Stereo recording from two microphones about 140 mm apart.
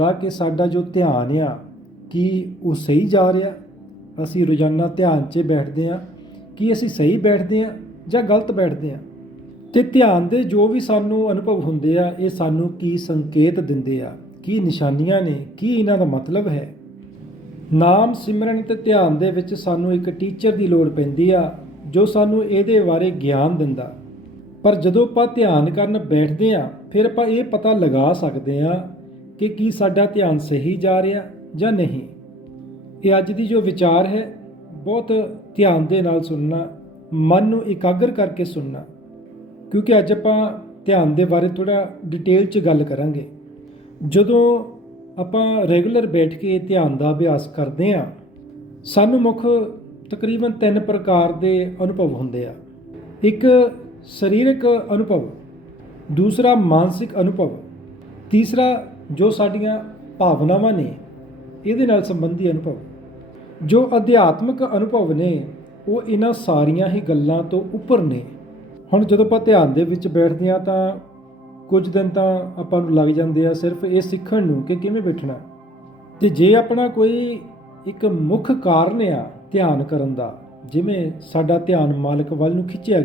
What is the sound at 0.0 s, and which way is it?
Speech, 35° left (ahead or behind).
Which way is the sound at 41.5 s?
40° left (ahead or behind).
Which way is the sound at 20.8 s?
40° left (ahead or behind).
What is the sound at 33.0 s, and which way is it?
Speech, 40° left (ahead or behind).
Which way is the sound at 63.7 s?
35° left (ahead or behind).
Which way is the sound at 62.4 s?
40° left (ahead or behind).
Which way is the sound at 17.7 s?
40° left (ahead or behind).